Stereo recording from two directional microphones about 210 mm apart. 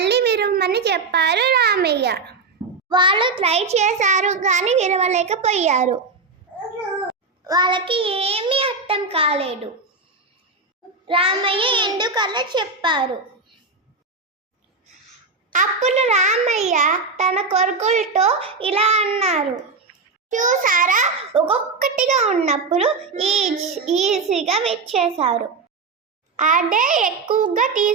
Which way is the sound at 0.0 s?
50° right (ahead or behind).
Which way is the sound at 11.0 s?
25° right (ahead or behind).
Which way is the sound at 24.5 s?
30° right (ahead or behind).